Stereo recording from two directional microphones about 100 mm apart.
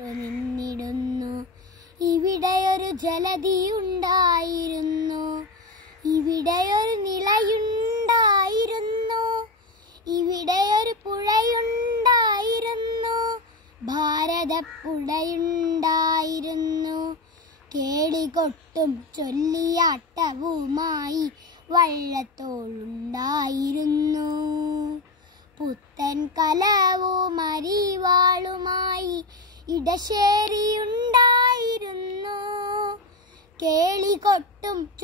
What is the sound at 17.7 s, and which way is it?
A child's voice, 40° right (ahead or behind).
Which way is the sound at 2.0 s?
40° right (ahead or behind).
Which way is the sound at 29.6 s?
40° right (ahead or behind).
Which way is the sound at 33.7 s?
40° right (ahead or behind).